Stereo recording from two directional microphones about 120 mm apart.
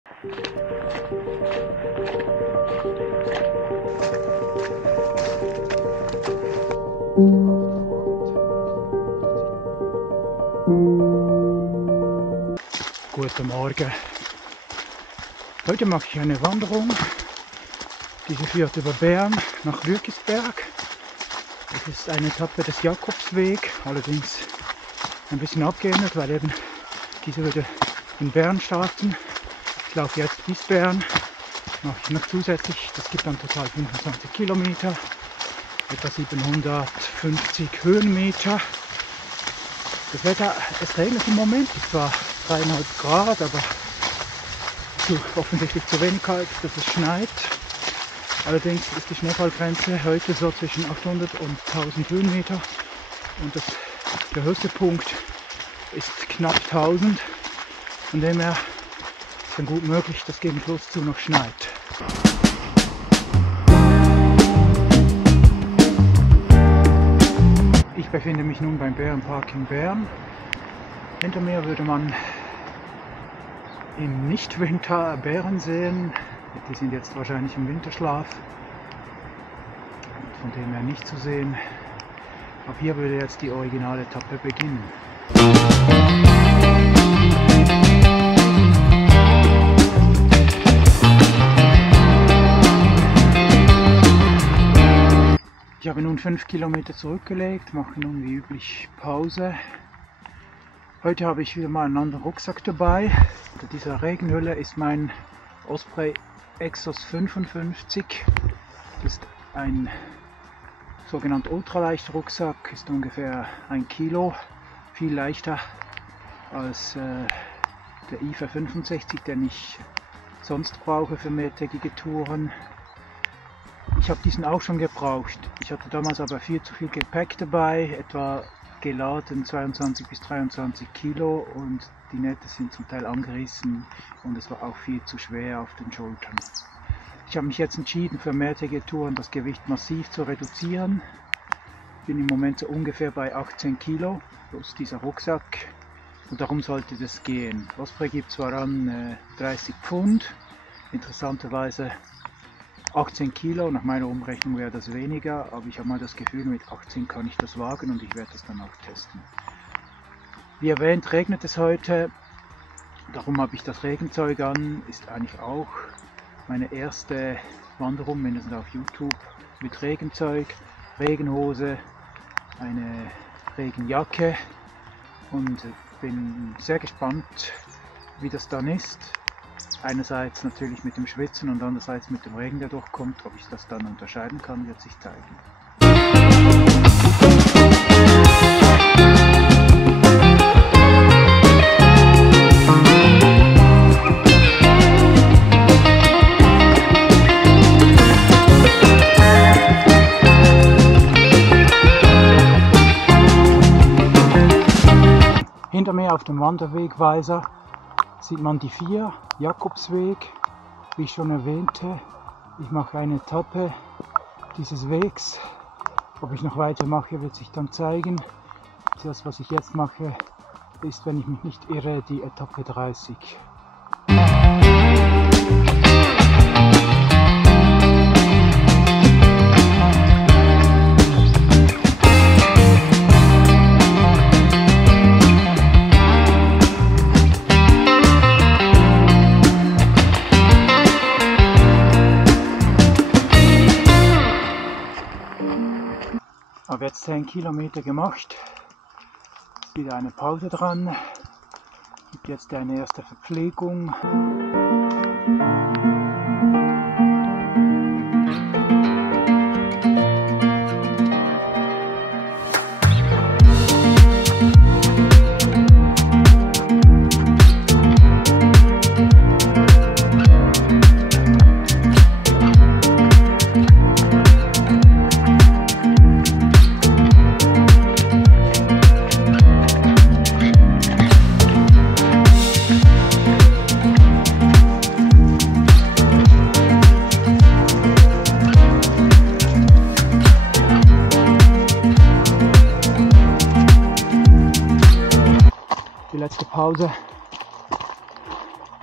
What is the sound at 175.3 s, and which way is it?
Speech, centre (ahead or behind).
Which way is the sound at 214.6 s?
65° left (ahead or behind).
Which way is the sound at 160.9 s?
15° left (ahead or behind).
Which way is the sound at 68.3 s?
10° left (ahead or behind).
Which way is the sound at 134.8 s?
15° left (ahead or behind).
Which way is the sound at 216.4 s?
35° left (ahead or behind).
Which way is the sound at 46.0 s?
20° left (ahead or behind).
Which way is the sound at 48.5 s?
20° left (ahead or behind).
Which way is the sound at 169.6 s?
15° left (ahead or behind).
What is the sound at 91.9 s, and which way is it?
Music, centre (ahead or behind).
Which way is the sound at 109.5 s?
5° left (ahead or behind).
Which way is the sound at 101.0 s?
10° left (ahead or behind).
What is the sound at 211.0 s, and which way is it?
Speech, 35° left (ahead or behind).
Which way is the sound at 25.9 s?
30° left (ahead or behind).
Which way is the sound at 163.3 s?
15° left (ahead or behind).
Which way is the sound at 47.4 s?
25° left (ahead or behind).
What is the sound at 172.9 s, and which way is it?
Speech, centre (ahead or behind).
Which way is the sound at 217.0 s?
50° left (ahead or behind).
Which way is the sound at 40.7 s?
20° left (ahead or behind).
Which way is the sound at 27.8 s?
30° left (ahead or behind).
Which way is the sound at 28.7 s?
30° left (ahead or behind).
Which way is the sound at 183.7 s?
20° left (ahead or behind).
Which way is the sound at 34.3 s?
5° left (ahead or behind).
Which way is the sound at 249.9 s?
25° left (ahead or behind).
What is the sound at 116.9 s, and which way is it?
Speech, 10° left (ahead or behind).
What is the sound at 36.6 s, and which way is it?
Speech, 10° left (ahead or behind).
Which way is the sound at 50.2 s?
25° left (ahead or behind).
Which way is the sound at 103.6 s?
10° left (ahead or behind).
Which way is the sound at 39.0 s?
30° left (ahead or behind).